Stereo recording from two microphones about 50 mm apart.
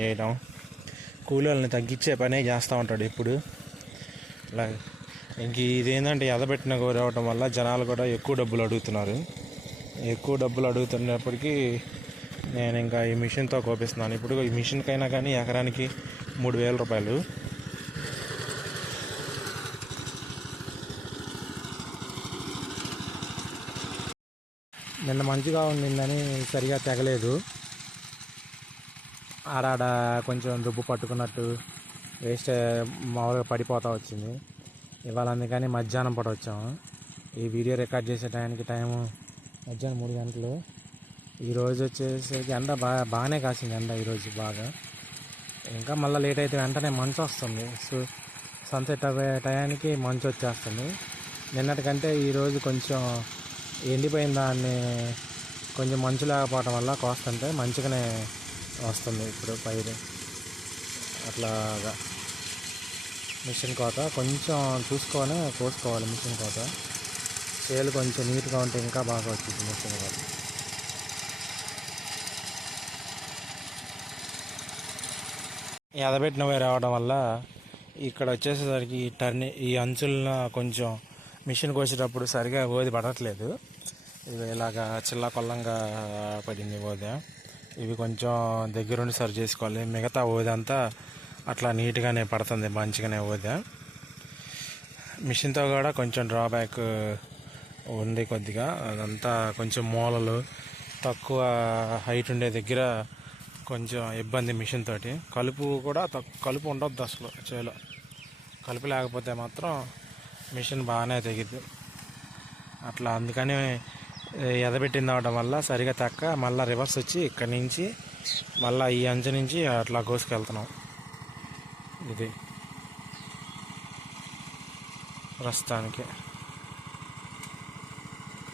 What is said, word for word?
చేయడం, కూలీలను తగ్గించే పనే చేస్తూ ఉంటాడు ఎప్పుడు. అలా ఇంక ఇదేంటంటే ఎదబెట్టిన రావటం వల్ల జనాలు కూడా ఎక్కువ డబ్బులు అడుగుతున్నారు. ఎక్కువ డబ్బులు అడుగుతున్నప్పటికీ నేను ఇంకా ఈ మిషన్తో కోపిస్తున్నాను. ఇప్పుడు ఈ మిషన్కైనా కానీ ఎకరానికి మూడు వేల రూపాయలు. నిన్న మంచిగా ఉండిందని సరిగా తెగలేదు. ఆడాడ కొంచెం దుబ్బు పట్టుకున్నట్టు వేస్ట్ మామూలుగా పడిపోతూ వచ్చింది. ఇవాళ అందుకని మధ్యాహ్నం పూట వచ్చాము. ఈ వీడియో రికార్డ్ చేసే టైంకి టైము మధ్యాహ్నం మూడు గంటలు. ఈరోజు వచ్చేసరికి ఎండ బాగా బాగానే కాసింది. ఎండ ఈరోజు బాగా. ఇంకా మళ్ళీ లేట్ అయితే వెంటనే మంచు వస్తుంది. సో సన్సెట్ అయ్యే టయానికి మంచు వచ్చేస్తుంది. నిన్నటికంటే ఈరోజు కొంచెం ఎండిపోయిన దాన్ని కొంచెం మంచు లేకపోవడం వల్ల కోస్తుంటే మంచిగానే వస్తుంది ఇప్పుడు పైరు. అట్లాగా మిషన్ కోత కొంచెం చూసుకొని కోసుకోవాలి. మిషన్ కోత చేలు కొంచెం నీట్గా ఉంటే ఇంకా బాగా వచ్చింది మిషన్ కోత. ఎదబెట్టినవి రావడం వల్ల ఇక్కడ వచ్చేసేసరికి ఈ టర్ని ఈ అంచులను కొంచెం మిషన్ కోసేటప్పుడు సరిగా ఓది పడట్లేదు. ఇవి ఇలాగా చిల్ల కొల్లంగా పడింది ఓద. ఇవి కొంచెం దగ్గరుండి సరి చేసుకోవాలి. మిగతా ఓదంతా అట్లా నీట్గానే పడుతుంది, మంచిగానే ఓద. మిషన్తో కూడా కొంచెం డ్రాబ్యాక్ ఉంది కొద్దిగా. అదంతా కొంచెం మూలలు తక్కువ హైట్ ఉండే దగ్గర కొంచెం ఇబ్బంది మిషన్ తోటి. కలుపు కూడా కలుపు ఉండొద్దు అసలు చేలో. కలుపు లేకపోతే మాత్రం మిషన్ బాగానే తెగిద్ది. అట్లా అందుకని ఎదబెట్టింది అవడం వల్ల సరిగా తక్క మళ్ళీ రివర్స్ వచ్చి ఇక్కడి నుంచి మళ్ళీ ఈ అంచు నుంచి అట్లా కోసుకెళ్తున్నాం. ఇది ప్రస్తుతానికి.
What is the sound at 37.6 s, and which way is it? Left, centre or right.
Speech, centre.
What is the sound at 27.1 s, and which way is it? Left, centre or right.
Engine, centre.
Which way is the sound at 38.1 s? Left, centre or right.
Left.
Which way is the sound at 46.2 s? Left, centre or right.
Left.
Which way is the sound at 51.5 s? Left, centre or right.
Centre.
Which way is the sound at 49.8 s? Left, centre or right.
Left.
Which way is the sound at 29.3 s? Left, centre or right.
Centre.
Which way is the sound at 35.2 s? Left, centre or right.
Centre.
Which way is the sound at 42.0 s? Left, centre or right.
Left.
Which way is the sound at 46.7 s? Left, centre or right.
Left.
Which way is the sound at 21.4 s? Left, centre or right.
Centre.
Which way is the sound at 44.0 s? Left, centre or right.
Left.